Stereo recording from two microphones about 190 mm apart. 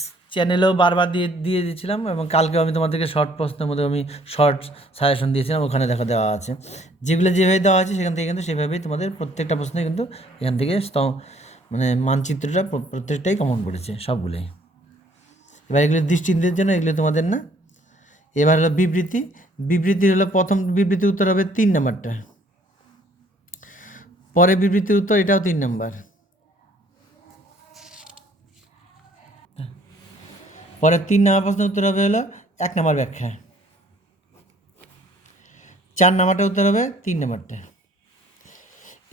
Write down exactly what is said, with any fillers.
চ্যানেলেও বারবার দিয়ে দিয়ে দিয়েছিলাম এবং কালকেও আমি তোমাদেরকে শর্ট প্রশ্নের মধ্যে আমি শর্ট সাজেশন দিয়েছিলাম, ওখানে দেখা দেওয়া আছে। যেগুলো যেভাবে দেওয়া আছে সেখান থেকে কিন্তু সেভাবেই তোমাদের প্রত্যেকটা প্রশ্নে কিন্তু এখান থেকে মানে মানচিত্রটা প্রত্যেকটাই কমন পড়েছে সবগুলোই। এবার এগুলো দৃষ্টিদের জন্য, এগুলো তোমাদের না। এবার হলো বিবৃতি। বিবৃতি হলো প্রথম বিবৃতির উত্তর হবে তিন নাম্বারটা, পরে বিবৃতির উত্তর এটাও তিন নাম্বার, পরে তিন নাম্বার প্রশ্নের উত্তর হবে হলো এক নাম্বার ব্যাখ্যা, চার নাম্বারটা উত্তর হবে তিন নাম্বারটা।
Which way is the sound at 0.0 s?
25° left (ahead or behind).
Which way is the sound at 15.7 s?
40° left (ahead or behind).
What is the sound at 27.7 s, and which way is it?
Mechanisms, centre (ahead or behind).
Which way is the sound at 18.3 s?
40° left (ahead or behind).